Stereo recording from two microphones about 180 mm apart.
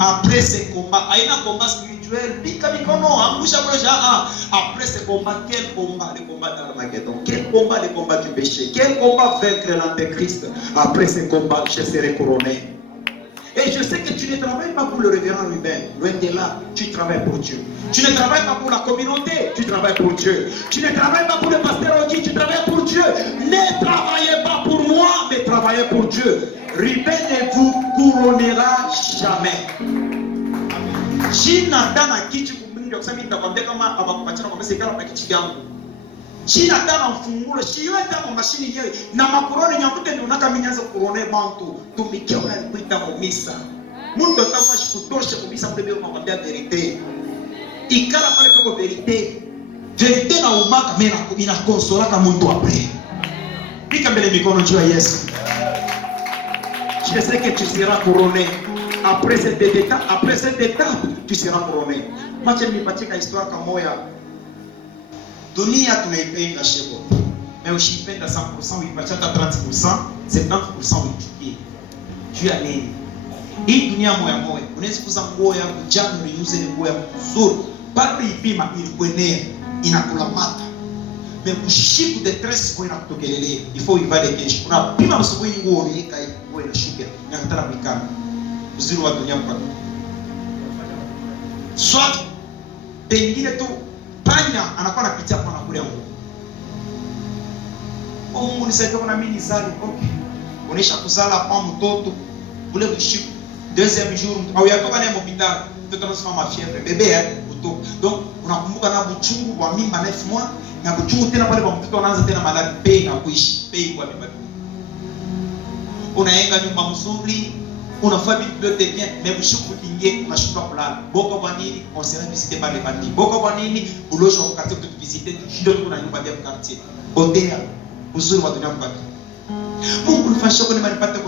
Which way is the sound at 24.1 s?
60° left (ahead or behind).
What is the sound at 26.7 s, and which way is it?
A man's voice, 60° left (ahead or behind).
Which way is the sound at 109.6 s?
60° left (ahead or behind).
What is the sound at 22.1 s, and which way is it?
Music, 60° left (ahead or behind).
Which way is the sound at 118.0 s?
60° left (ahead or behind).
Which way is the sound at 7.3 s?
60° left (ahead or behind).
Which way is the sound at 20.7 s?
60° left (ahead or behind).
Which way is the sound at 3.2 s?
60° left (ahead or behind).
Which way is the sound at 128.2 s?
60° left (ahead or behind).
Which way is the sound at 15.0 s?
60° left (ahead or behind).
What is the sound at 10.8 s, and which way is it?
Speech, 60° left (ahead or behind).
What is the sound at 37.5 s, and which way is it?
Speech, 60° left (ahead or behind).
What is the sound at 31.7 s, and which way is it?
Speech, 60° left (ahead or behind).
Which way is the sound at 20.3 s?
75° left (ahead or behind).